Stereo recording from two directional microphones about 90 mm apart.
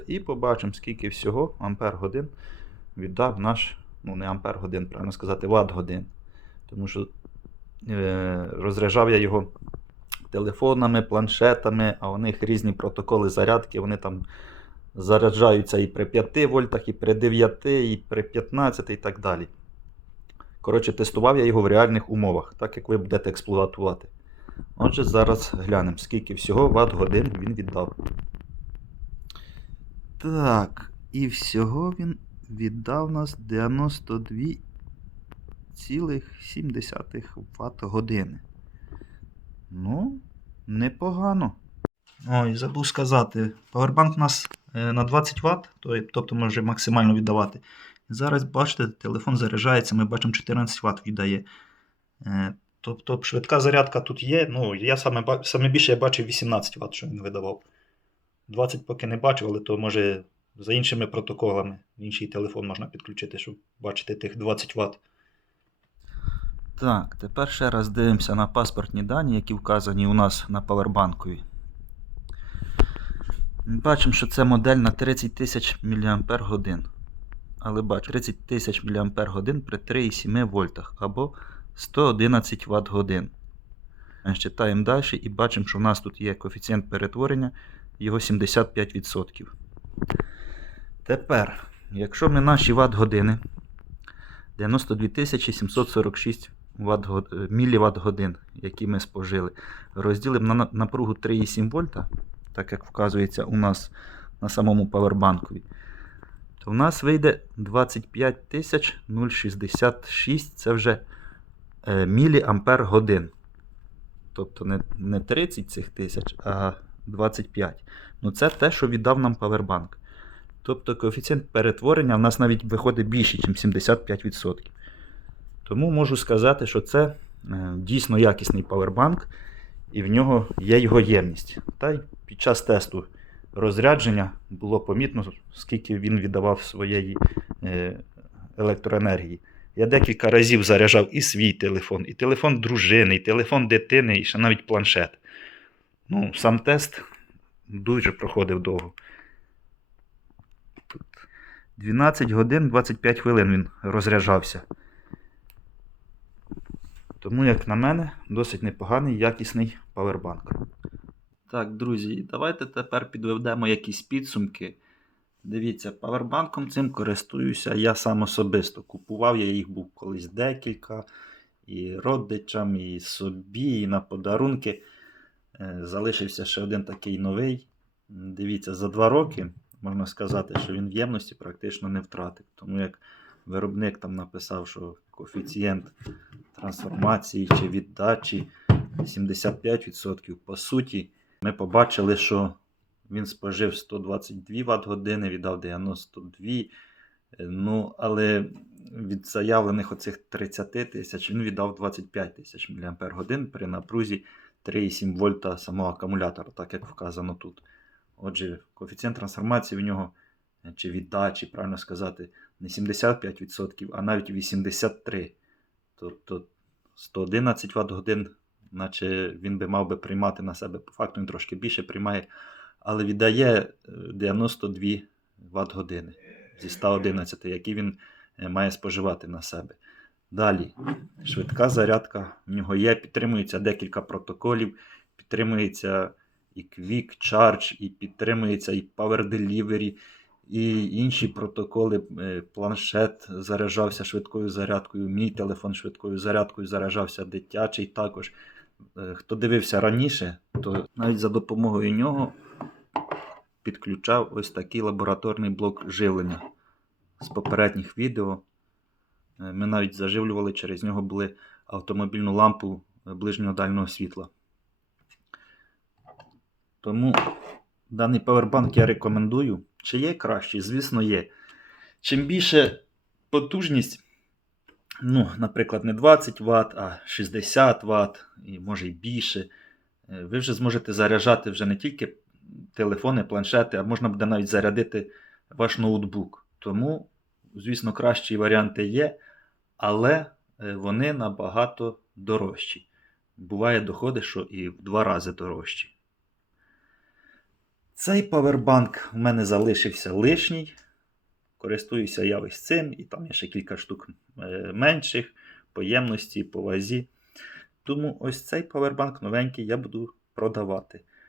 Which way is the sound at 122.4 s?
50° right (ahead or behind).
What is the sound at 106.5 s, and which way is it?
Speech, 25° right (ahead or behind).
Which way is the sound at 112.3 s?
35° right (ahead or behind).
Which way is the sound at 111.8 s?
50° right (ahead or behind).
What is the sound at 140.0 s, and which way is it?
Speech, 5° left (ahead or behind).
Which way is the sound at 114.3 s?
70° right (ahead or behind).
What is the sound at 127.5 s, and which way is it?
Speech, 45° right (ahead or behind).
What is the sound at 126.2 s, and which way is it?
Speech, 90° right.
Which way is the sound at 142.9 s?
5° right (ahead or behind).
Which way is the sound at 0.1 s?
20° right (ahead or behind).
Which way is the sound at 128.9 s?
35° right (ahead or behind).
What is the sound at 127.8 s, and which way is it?
Speech, 85° right.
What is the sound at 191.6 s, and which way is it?
Speech, 35° right (ahead or behind).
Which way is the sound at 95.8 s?
30° right (ahead or behind).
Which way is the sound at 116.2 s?
40° right (ahead or behind).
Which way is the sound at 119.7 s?
50° right (ahead or behind).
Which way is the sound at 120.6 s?
75° right (ahead or behind).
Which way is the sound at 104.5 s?
50° right (ahead or behind).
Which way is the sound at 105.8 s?
30° right (ahead or behind).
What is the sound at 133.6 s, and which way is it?
Speech, 25° right (ahead or behind).